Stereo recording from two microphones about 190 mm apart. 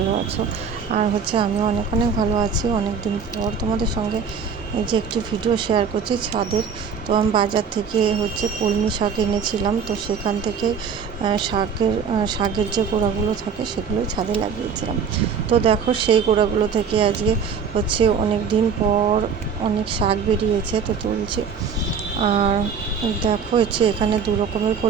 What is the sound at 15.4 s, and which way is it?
Speech, 30° right (ahead or behind).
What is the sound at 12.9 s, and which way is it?
Speech, 35° right (ahead or behind).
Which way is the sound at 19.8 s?
30° right (ahead or behind).